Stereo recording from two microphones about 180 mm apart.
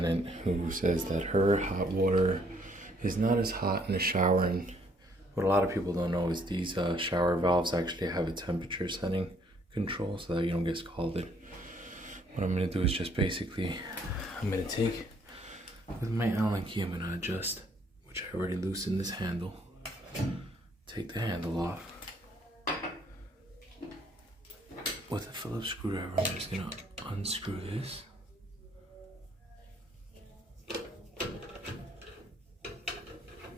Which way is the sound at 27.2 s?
35° right (ahead or behind).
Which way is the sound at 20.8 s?
25° right (ahead or behind).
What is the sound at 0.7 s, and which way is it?
Speech, 50° right (ahead or behind).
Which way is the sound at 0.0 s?
25° right (ahead or behind).